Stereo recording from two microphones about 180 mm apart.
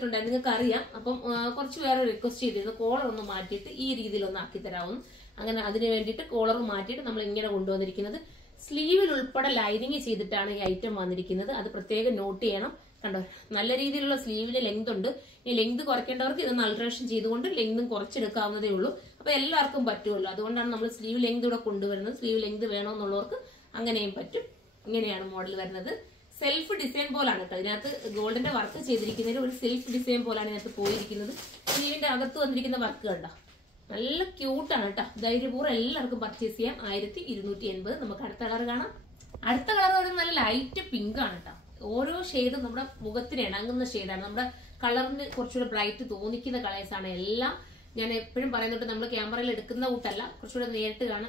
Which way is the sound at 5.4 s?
30° left (ahead or behind).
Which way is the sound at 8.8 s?
30° left (ahead or behind).